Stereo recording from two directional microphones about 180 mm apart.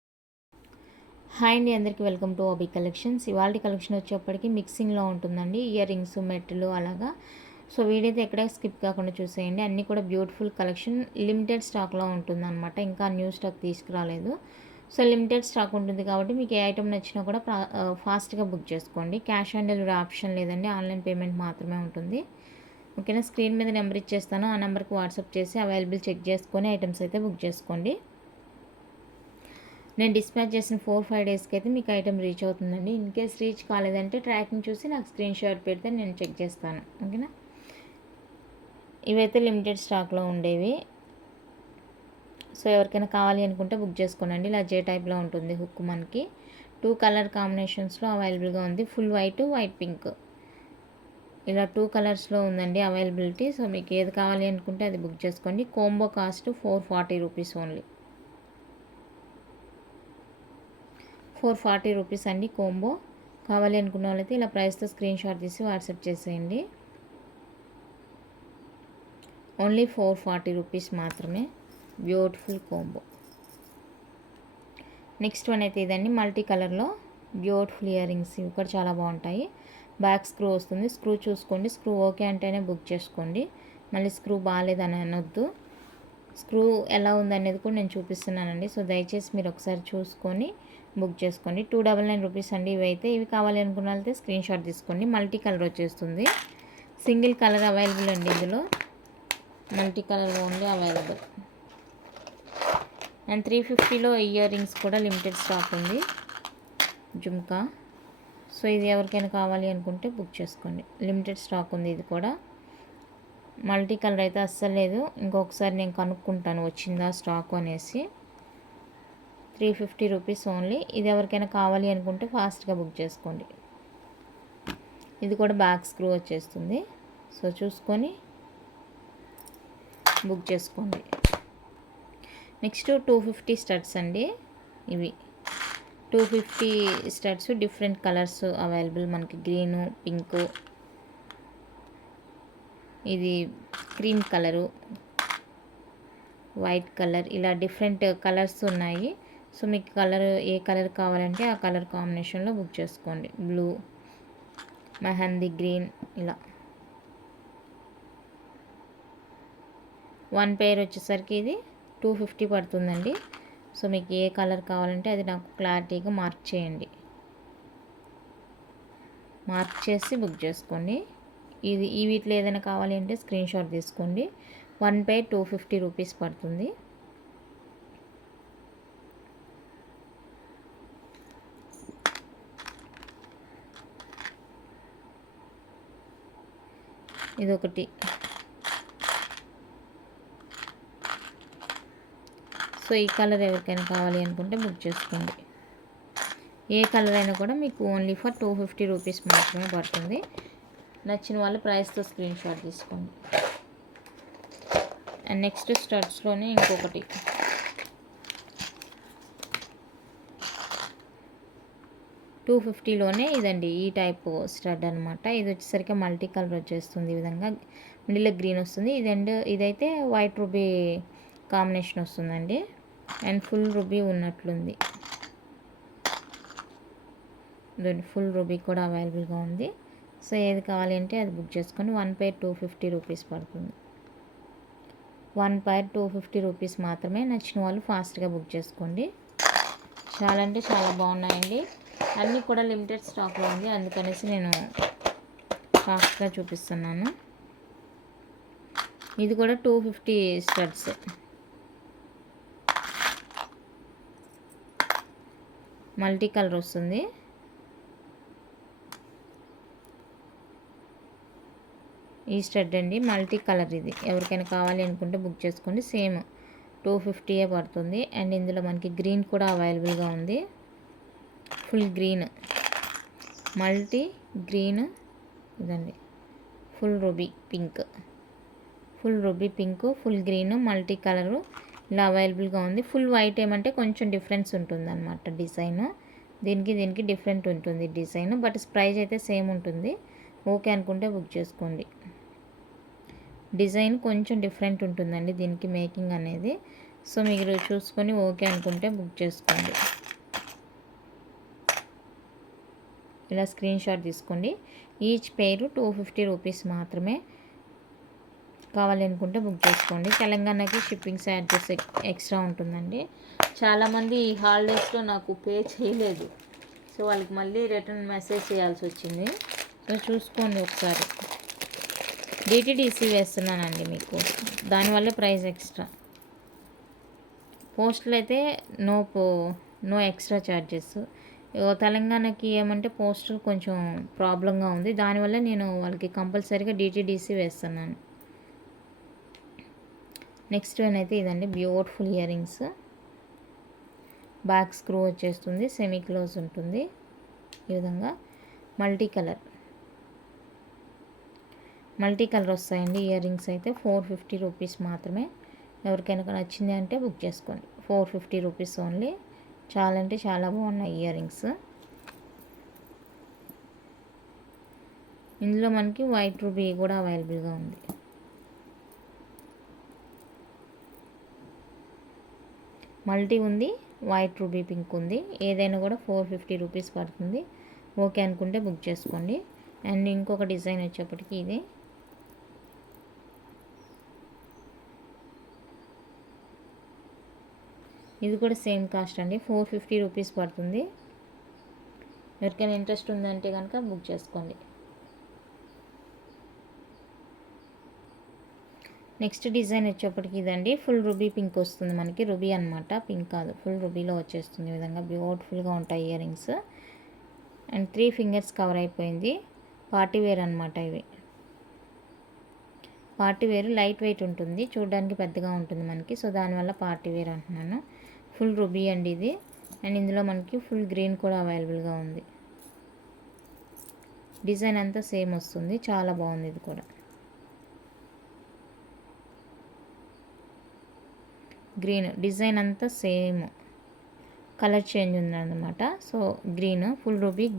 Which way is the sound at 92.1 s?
40° right (ahead or behind).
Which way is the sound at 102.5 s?
40° right (ahead or behind).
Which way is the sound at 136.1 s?
20° right (ahead or behind).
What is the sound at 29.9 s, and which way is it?
Speech, 55° right (ahead or behind).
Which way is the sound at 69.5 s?
50° right (ahead or behind).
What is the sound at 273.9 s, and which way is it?
Speech, 55° right (ahead or behind).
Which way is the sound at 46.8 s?
50° right (ahead or behind).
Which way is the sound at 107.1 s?
55° right (ahead or behind).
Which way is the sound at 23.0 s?
50° right (ahead or behind).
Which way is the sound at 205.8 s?
65° right (ahead or behind).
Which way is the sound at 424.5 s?
55° right (ahead or behind).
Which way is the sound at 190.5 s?
25° right (ahead or behind).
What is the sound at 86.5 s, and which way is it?
A woman's voice, 50° right (ahead or behind).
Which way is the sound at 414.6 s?
50° right (ahead or behind).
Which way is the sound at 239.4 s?
15° right (ahead or behind).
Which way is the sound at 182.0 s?
15° right (ahead or behind).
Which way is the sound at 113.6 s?
45° right (ahead or behind).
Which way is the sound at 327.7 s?
55° right (ahead or behind).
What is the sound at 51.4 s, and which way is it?
Speech, 50° right (ahead or behind).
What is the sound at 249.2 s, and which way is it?
Speech, 55° right (ahead or behind).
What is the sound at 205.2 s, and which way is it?
Speech, 60° right (ahead or behind).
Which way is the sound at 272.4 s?
30° right (ahead or behind).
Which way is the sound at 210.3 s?
30° right (ahead or behind).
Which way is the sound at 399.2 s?
50° right (ahead or behind).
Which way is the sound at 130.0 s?
20° right (ahead or behind).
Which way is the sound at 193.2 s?
55° right (ahead or behind).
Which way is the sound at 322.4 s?
55° right (ahead or behind).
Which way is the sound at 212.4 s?
55° right (ahead or behind).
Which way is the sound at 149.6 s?
55° right (ahead or behind).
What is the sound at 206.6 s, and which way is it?
Speech, 50° right (ahead or behind).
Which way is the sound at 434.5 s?
40° right (ahead or behind).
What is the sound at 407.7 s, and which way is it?
A woman's voice, 45° right (ahead or behind).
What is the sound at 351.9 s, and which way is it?
Speech, 50° right (ahead or behind).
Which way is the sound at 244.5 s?
35° right (ahead or behind).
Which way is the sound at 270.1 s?
55° right (ahead or behind).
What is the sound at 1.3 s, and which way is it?
A woman's voice, 45° right (ahead or behind).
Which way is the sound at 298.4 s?
35° right (ahead or behind).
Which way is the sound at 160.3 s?
50° right (ahead or behind).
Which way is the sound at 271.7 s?
55° right (ahead or behind).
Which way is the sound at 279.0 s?
45° right (ahead or behind).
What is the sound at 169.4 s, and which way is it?
Speech, 55° right (ahead or behind).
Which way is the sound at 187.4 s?
60° right (ahead or behind).